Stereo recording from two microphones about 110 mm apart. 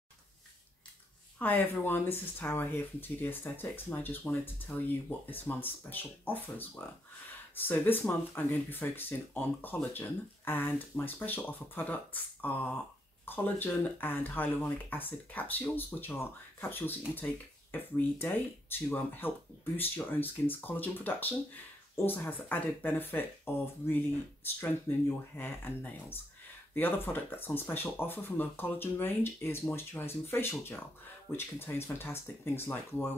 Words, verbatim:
Hi everyone, this is Tawa here from T D Aesthetics, and I just wanted to tell you what this month's special offers were. So this month I'm going to be focusing on collagen, and my special offer products are collagen and hyaluronic acid capsules, which are capsules that you take every day to um, help boost your own skin's collagen production. Also has the added benefit of really strengthening your hair and nails. The other product that's on special offer from the collagen range is moisturizing facial gel, which contains fantastic things like royal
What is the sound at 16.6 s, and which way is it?
Speech, 20° left (ahead or behind).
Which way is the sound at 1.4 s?
15° left (ahead or behind).